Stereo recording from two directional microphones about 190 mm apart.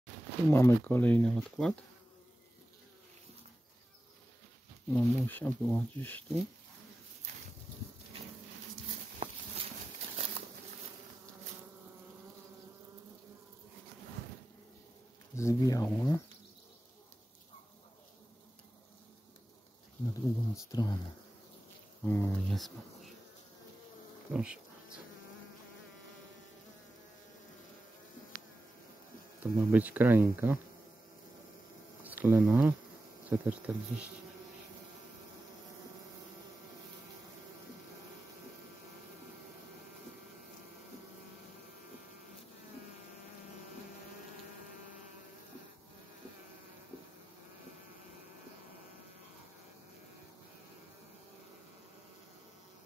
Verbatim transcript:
Tu mamy kolejny odkład. Mamusia była gdzieś tu. Zwijała na drugą stronę. O, jest mamusia. Proszę bardzo. To ma być krainka sklena C T czterdzieści.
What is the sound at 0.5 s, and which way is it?
Speech, 15° left (ahead or behind).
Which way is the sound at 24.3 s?
5° right (ahead or behind).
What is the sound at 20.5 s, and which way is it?
Speech, 20° left (ahead or behind).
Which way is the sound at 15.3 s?
15° left (ahead or behind).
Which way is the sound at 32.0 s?
10° right (ahead or behind).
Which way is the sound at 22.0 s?
10° left (ahead or behind).